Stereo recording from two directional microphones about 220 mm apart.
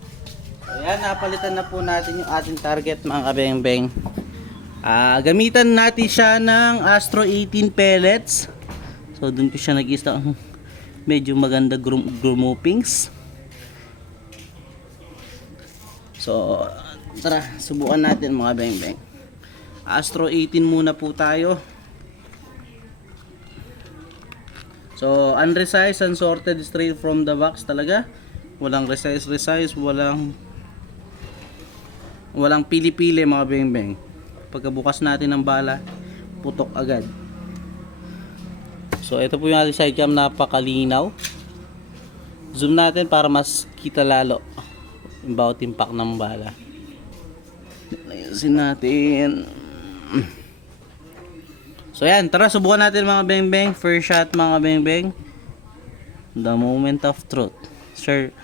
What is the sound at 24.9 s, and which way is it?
Speech, 50° left (ahead or behind).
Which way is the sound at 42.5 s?
30° left (ahead or behind).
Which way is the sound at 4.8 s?
40° left (ahead or behind).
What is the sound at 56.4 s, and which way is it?
Speech, 50° left (ahead or behind).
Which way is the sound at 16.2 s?
45° left (ahead or behind).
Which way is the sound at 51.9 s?
40° left (ahead or behind).